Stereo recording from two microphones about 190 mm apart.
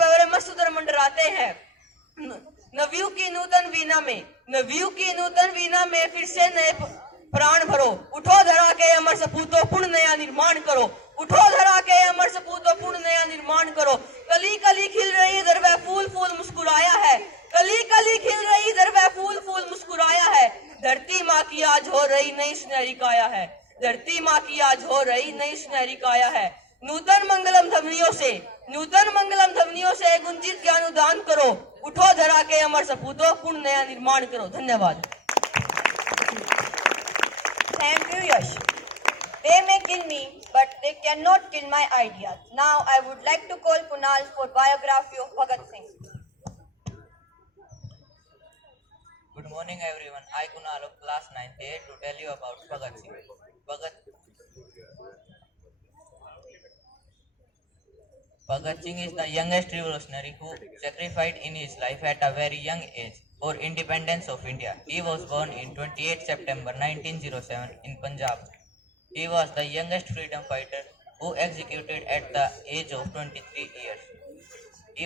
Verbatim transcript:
मधुर मंडराते हैं। नवियों की नूतन वीणा में नवियों की नूतन वीणा में फिर से नए प्राण भरो। उठो धरा के अमर सपूतों, पुण्य नया निर्माण करो। उठो धरा के अमर सपूतों, पुण्य नया निर्माण करो। कली कली खिल रही इधर वह फूल फूल मुस्कुराया है। कली कली खिल रही इधर वह फूल फूल मुस्कुराया है। धरती माँ की आज हो रही नई सुनहरी काया है। धरती माँ की आज हो रही नई सुनहरी काया है। नूतन मंगलम ध्वनियों से नूतन मंगलम ध्वनियों से गुंजित ज्ञानोदान करो। उठो धरा के अमर सपूतों, पुण्य नया निर्माण करो। धन्यवाद। Thank you, Yash. They may kill me, but they cannot kill my ideas. Now I would like to call Kunal for biography of Bhagat Singh. Good morning, everyone. I, Kunal of class ninth, here to tell you about Bhagat Singh. Bhagat Bhagat Singh is the youngest revolutionary who sacrificed in his life at a very young age for independence of India. He was born in twenty-eighth September nineteen oh seven in Punjab. He was the youngest freedom fighter who executed at the age of twenty-three years.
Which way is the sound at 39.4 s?
35° right (ahead or behind).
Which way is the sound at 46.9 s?
35° right (ahead or behind).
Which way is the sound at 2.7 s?
35° right (ahead or behind).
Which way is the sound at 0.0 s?
35° right (ahead or behind).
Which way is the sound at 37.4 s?
30° left (ahead or behind).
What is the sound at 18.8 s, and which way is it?
A man's voice, 30° right (ahead or behind).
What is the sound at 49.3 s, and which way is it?
A man's voice, 30° right (ahead or behind).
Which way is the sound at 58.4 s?
30° right (ahead or behind).